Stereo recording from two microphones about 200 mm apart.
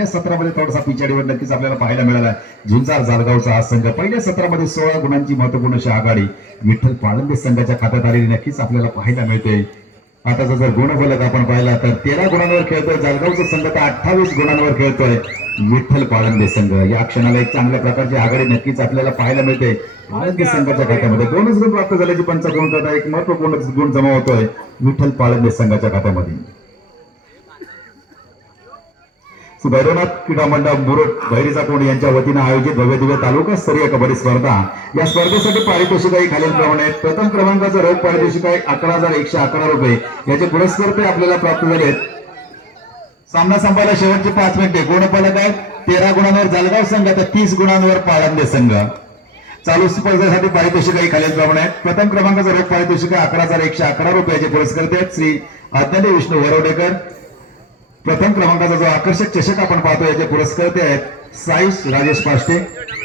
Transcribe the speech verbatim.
सत्रामध्ये थोडासा पिछाडीवर नक्कीच आपल्याला पाहायला मिळाला. झुंजार जालगावचा हा संघ पहिल्या सत्रामध्ये सोळा गुणांची महत्वपूर्ण अशी आघाडी विठ्ठल पाळंदे संघाच्या खात्यात आलेली नक्कीच आपल्याला पाहायला मिळते. आता जर गुणफलक आपण पाहिला तर तेरा गुणांवर खेळतोय जालगावचा संघ, तर अठ्ठावीस गुणांवर खेळतोय विठ्ठल पाळंदे संघ. या क्षणाला एक चांगल्या प्रकारची आघाडी नक्कीच आपल्याला पाहायला मिळते पाळंदे संघाच्या खात्यामध्ये. दोनच गुण प्राप्त झाल्याची पंचावन्न करता एक महत्वपूर्ण गुण जमा होतोय विठ्ठल पाळंदे संघाच्या खात्यामध्ये. भैरवनाथ क्रीडा मंडळ मुरुड भैरीचा कोंड यांच्या वतीने आयोजित भव्य दिव्य तालुका स्तरीय कबड्डी स्पर्धा. या स्पर्धेसाठी पारितोषिक खालील प्रमाणे आहेत. प्रथम क्रमांकाचं रोख पारितोषिक आहे अकरा हजार एकशे अकरा रुपये. याचे पुरस्कार आपल्याला प्राप्त झाले आहेत. सामना संपायला शेवटचे पाच मिनिटे. गुणफलक आहेत तेरा गुणांवर जालगाव संघ, तर तीस गुणांवर पाळंदे संघ. चालू स्पर्धेसाठी पारितोषिक खालील प्रमाणे आहेत. प्रथम क्रमांकाचं रोख पारितोषिक अकरा हजार एकशे अकरा रुपयाचे पुरस्कार आहेत श्री आज्ञादेव विष्णू वरवडेकर. प्रथम क्रमांकाचा जो आकर्षक चषक आपण पाहतो याचे पुरस्कार ते आहेत साईश राजेश पाष्टे.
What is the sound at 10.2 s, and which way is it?
Speech, 55° left (ahead or behind).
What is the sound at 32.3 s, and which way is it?
A man's voice, 35° left (ahead or behind).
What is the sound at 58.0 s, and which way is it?
A man's voice, 60° left (ahead or behind).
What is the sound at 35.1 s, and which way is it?
A man's voice, 50° left (ahead or behind).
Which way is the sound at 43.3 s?
55° left (ahead or behind).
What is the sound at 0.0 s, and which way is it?
Speech, 60° left (ahead or behind).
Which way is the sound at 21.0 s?
50° left (ahead or behind).